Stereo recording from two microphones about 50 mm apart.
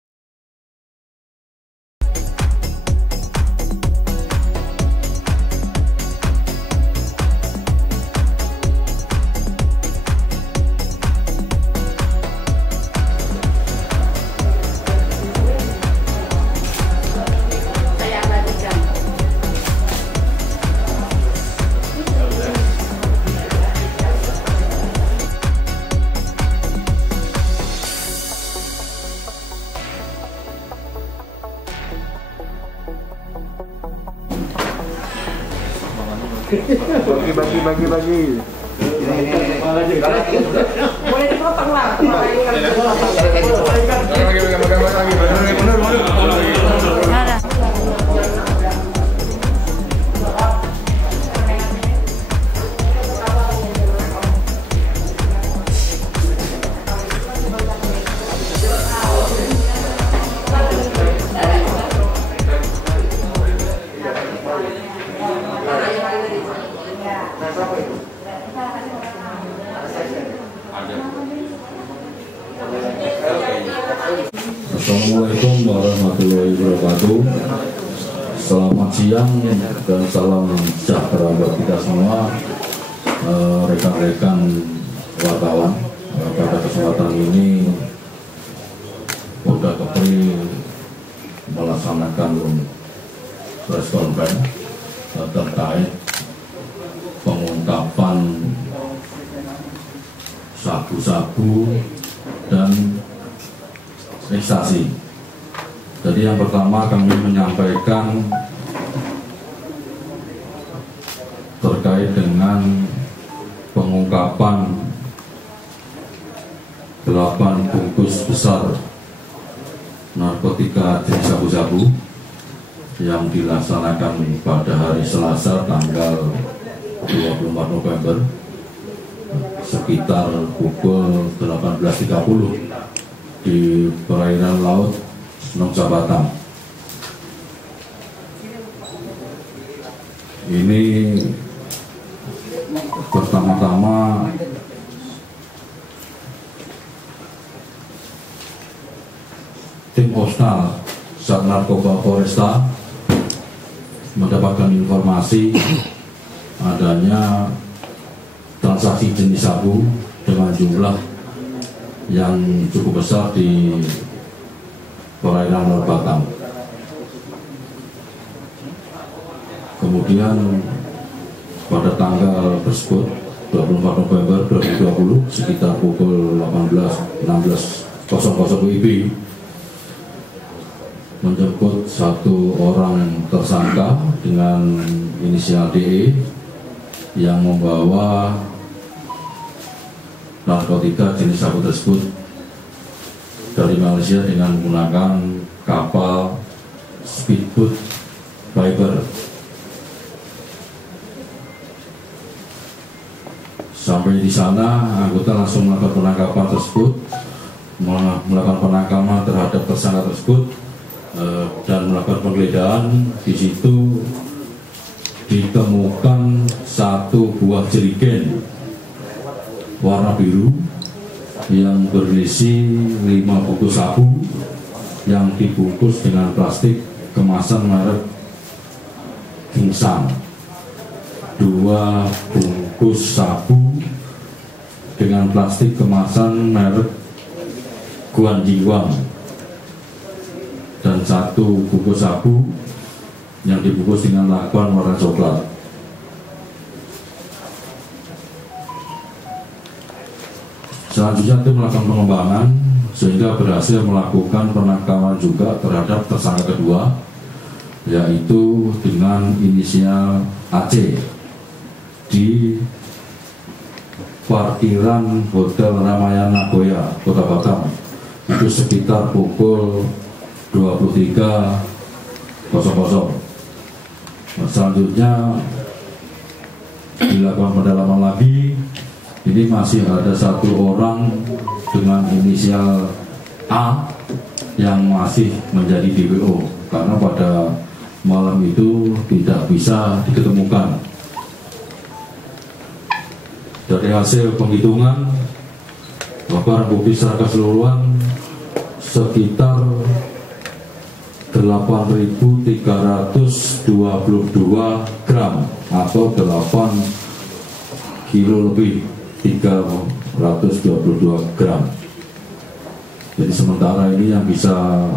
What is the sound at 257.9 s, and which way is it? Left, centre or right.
Speech, right.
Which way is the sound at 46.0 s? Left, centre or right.
Centre.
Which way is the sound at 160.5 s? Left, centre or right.
Right.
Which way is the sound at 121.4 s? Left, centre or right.
Right.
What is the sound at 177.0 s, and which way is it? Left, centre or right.
A man's voice, right.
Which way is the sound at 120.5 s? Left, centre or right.
Centre.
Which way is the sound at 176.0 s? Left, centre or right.
Centre.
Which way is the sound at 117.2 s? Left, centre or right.
Right.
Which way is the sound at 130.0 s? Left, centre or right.
Right.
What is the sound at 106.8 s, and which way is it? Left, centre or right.
Speech, right.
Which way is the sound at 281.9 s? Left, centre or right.
Right.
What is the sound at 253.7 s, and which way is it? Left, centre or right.
Speech, right.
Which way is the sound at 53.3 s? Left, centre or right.
Centre.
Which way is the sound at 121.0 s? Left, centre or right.
Right.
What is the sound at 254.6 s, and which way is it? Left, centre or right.
A man's voice, centre.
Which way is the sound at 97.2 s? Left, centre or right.
Right.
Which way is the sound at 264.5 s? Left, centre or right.
Right.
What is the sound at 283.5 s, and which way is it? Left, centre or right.
A man's voice, centre.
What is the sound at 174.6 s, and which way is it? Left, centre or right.
A man's voice, right.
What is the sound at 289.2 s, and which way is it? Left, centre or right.
A man's voice, centre.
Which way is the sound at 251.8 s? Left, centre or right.
Right.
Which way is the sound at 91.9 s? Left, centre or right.
Right.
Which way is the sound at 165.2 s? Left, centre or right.
Centre.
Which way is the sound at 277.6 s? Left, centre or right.
Centre.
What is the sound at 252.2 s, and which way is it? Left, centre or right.
A man's voice, centre.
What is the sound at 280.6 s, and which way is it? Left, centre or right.
A man's voice, centre.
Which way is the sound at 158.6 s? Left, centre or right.
Right.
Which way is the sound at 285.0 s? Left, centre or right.
Centre.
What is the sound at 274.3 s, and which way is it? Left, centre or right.
A man's voice, right.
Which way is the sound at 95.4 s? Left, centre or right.
Centre.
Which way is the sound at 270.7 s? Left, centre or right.
Centre.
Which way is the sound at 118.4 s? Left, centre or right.
Centre.